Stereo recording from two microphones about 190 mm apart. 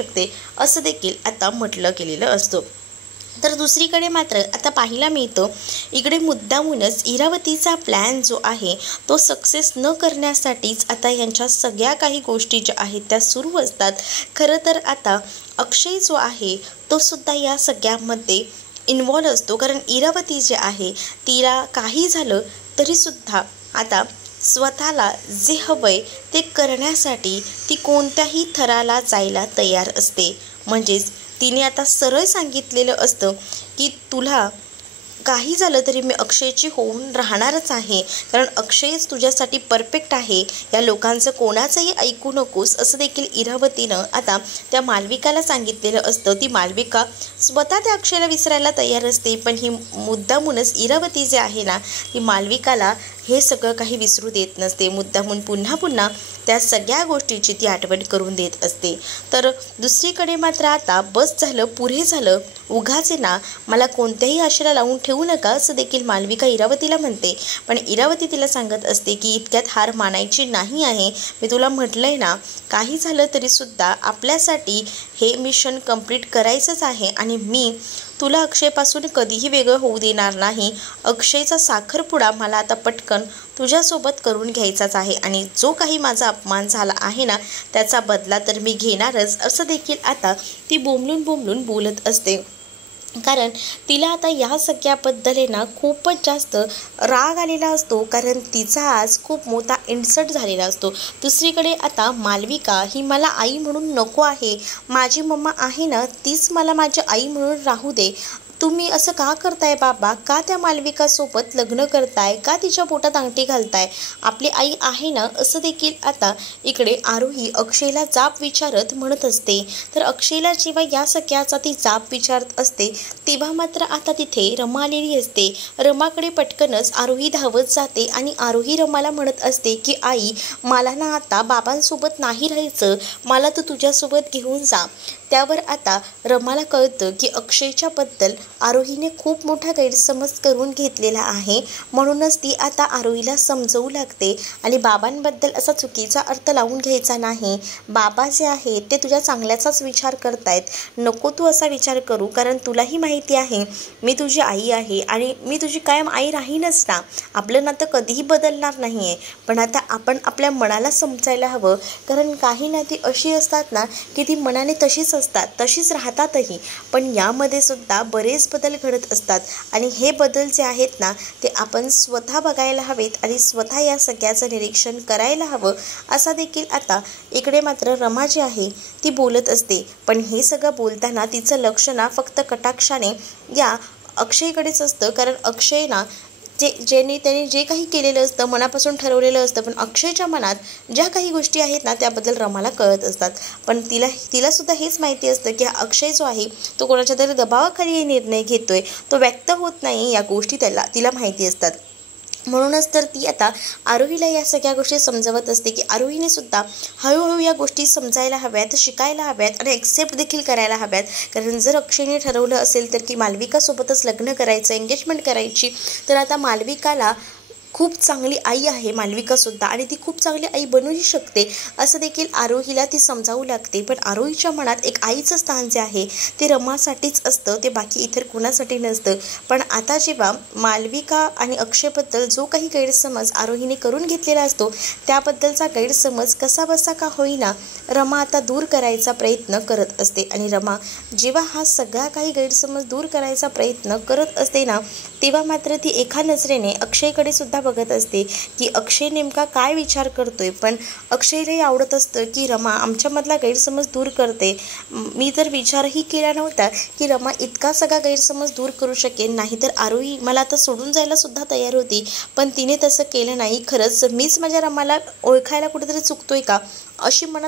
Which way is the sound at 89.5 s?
20° right (ahead or behind).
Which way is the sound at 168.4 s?
5° left (ahead or behind).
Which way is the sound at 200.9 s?
15° right (ahead or behind).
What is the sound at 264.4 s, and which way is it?
Speech, 20° right (ahead or behind).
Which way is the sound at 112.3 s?
20° right (ahead or behind).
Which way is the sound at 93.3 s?
20° right (ahead or behind).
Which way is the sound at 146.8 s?
20° right (ahead or behind).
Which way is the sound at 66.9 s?
20° right (ahead or behind).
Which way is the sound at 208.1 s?
20° right (ahead or behind).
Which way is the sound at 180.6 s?
5° right (ahead or behind).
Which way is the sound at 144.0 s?
20° right (ahead or behind).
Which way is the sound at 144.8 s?
90° right.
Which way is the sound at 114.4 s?
25° right (ahead or behind).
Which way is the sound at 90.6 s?
35° right (ahead or behind).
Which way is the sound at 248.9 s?
5° right (ahead or behind).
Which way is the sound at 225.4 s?
10° right (ahead or behind).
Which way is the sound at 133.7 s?
15° right (ahead or behind).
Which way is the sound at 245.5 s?
10° right (ahead or behind).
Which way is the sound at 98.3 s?
15° right (ahead or behind).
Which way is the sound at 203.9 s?
15° right (ahead or behind).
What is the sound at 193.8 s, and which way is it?
A woman's voice, 15° right (ahead or behind).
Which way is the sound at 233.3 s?
20° right (ahead or behind).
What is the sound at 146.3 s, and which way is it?
A woman's voice, 5° left (ahead or behind).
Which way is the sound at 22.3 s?
20° right (ahead or behind).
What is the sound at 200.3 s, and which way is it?
A woman's voice, 15° right (ahead or behind).